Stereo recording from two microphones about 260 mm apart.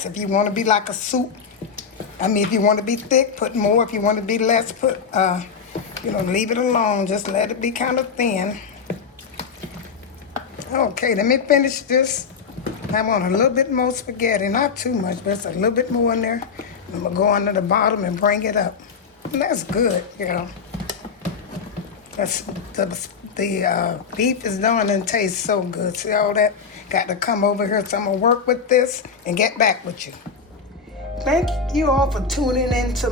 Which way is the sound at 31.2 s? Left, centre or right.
Centre.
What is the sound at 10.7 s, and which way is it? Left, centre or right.
A woman's voice, left.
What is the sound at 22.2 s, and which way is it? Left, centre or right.
Speech, left.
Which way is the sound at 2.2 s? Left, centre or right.
Left.